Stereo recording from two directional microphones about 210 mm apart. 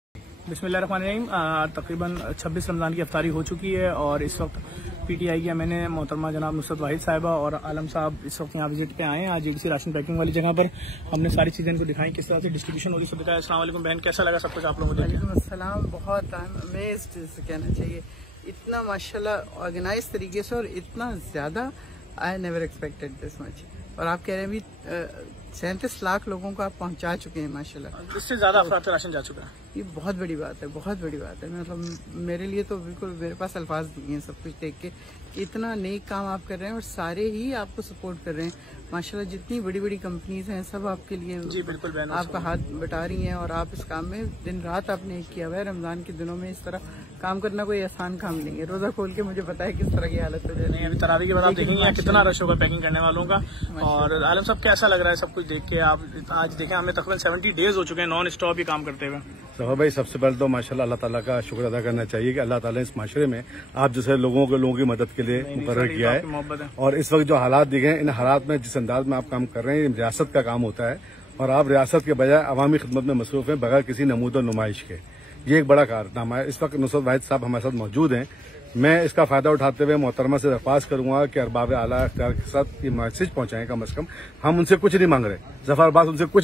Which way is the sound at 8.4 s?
15° right (ahead or behind).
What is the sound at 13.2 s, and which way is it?
A man's voice, 30° right (ahead or behind).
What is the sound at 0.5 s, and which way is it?
A man's voice, 5° right (ahead or behind).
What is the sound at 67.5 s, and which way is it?
A man's voice, centre (ahead or behind).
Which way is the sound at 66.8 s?
15° right (ahead or behind).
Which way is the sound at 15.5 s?
5° left (ahead or behind).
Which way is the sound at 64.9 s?
10° right (ahead or behind).